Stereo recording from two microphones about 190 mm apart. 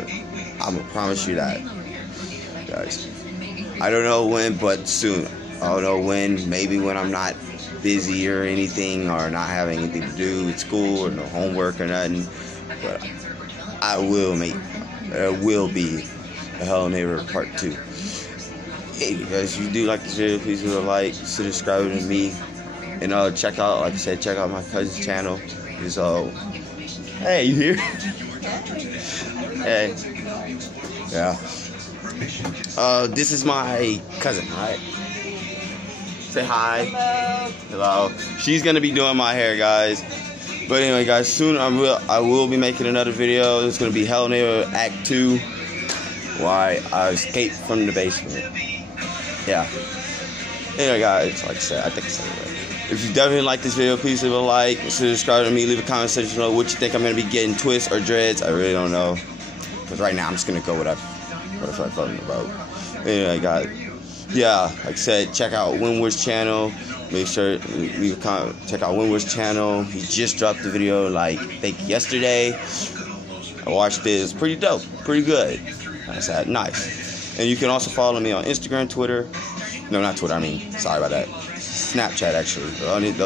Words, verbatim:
I'm gonna promise you that, guys. I don't know when, but soon. I don't know when. Maybe when I'm not busy or anything, or not having anything to do with school or no homework or nothing. But I will make. There will be a Hello Neighbor Part Two. Hey guys, if you do like this video, please do a like, subscribe to me, and uh, check out, like I said, check out my cousin's channel. He's uh, hey, you here? Hey, yeah. Uh, this is my cousin, alright? Say hi. Hello. Hello. She's gonna be doing my hair, guys. But anyway, guys, soon I will I will be making another video. It's gonna be Hello Neighbor Act Two. Why I escaped from the basement. Yeah. Anyway, guys, like I said, I think I said it right. If you definitely like this video, please leave a like, subscribe to me, leave a comment section below what you think I'm gonna be getting, twists or dreads. I really don't know. Because right now I'm just gonna go with what I feel like talking about. Anyway, guys. Yeah, like I said, check out Winwood's channel. Make sure leave a comment. Check out Winwood's channel. He just dropped the video like I think yesterday. I watched it. It's pretty dope, pretty good. Like I said, nice. And you can also follow me on Instagram, Twitter. No, not Twitter. I mean, sorry about that. Snapchat, actually.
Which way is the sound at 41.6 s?
5° right (ahead or behind).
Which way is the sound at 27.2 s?
5° right (ahead or behind).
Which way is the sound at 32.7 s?
5° left (ahead or behind).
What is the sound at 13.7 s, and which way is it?
Speech, centre (ahead or behind).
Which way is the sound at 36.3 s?
5° right (ahead or behind).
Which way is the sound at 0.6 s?
Centre (ahead or behind).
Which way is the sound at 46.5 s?
10° right (ahead or behind).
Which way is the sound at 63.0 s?
Centre (ahead or behind).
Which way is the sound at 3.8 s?
5° right (ahead or behind).